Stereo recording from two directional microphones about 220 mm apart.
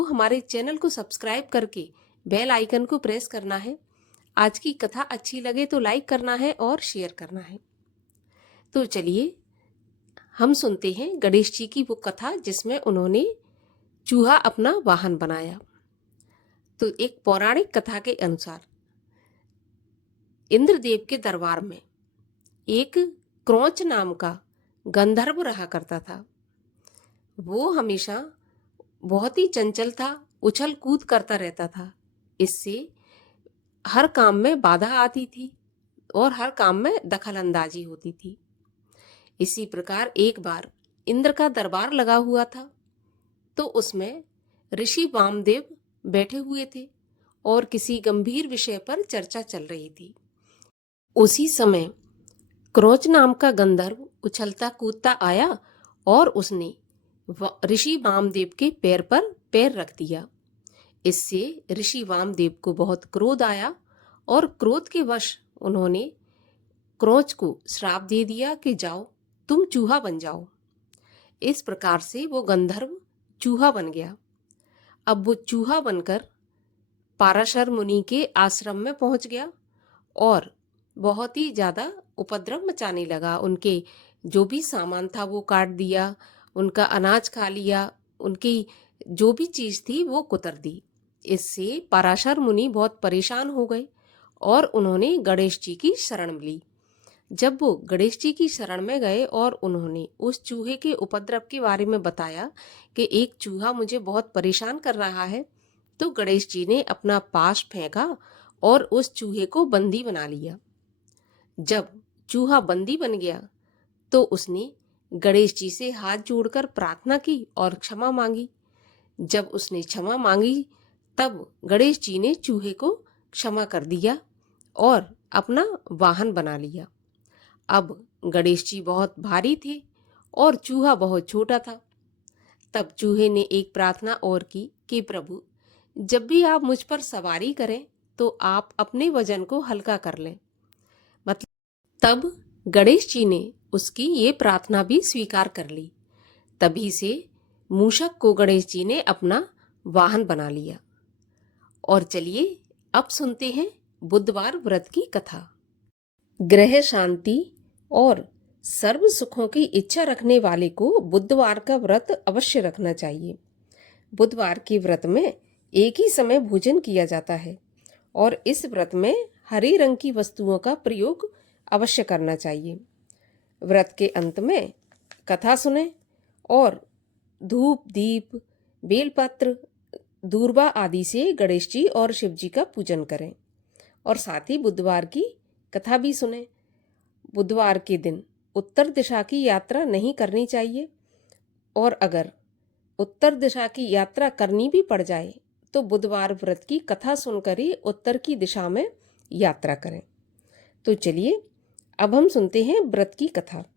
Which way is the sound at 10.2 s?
40° left (ahead or behind).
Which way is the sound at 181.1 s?
35° left (ahead or behind).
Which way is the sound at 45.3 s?
40° left (ahead or behind).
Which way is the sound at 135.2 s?
35° left (ahead or behind).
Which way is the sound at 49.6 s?
40° left (ahead or behind).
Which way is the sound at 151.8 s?
40° left (ahead or behind).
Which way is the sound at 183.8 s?
35° left (ahead or behind).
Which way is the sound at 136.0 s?
35° left (ahead or behind).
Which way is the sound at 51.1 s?
35° left (ahead or behind).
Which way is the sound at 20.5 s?
40° left (ahead or behind).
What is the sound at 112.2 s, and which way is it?
Speech, 40° left (ahead or behind).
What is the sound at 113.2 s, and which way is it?
A woman's voice, 40° left (ahead or behind).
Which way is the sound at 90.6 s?
40° left (ahead or behind).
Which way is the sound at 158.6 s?
35° left (ahead or behind).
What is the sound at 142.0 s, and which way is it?
A woman's voice, 40° left (ahead or behind).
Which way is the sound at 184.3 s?
35° left (ahead or behind).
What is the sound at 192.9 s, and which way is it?
A woman's voice, 35° left (ahead or behind).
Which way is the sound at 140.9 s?
35° left (ahead or behind).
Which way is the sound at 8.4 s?
40° left (ahead or behind).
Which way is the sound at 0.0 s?
40° left (ahead or behind).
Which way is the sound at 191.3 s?
35° left (ahead or behind).